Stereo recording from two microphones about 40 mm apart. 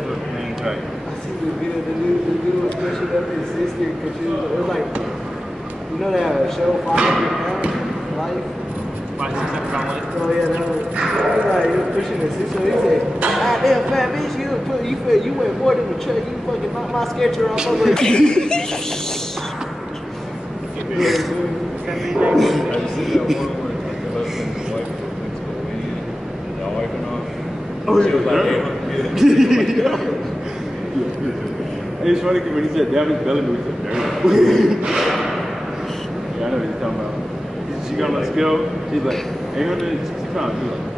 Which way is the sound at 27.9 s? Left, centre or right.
Centre.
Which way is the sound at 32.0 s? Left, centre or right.
Centre.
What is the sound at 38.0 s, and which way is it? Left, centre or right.
A man's voice, centre.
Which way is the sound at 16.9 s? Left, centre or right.
Centre.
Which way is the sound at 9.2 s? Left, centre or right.
Right.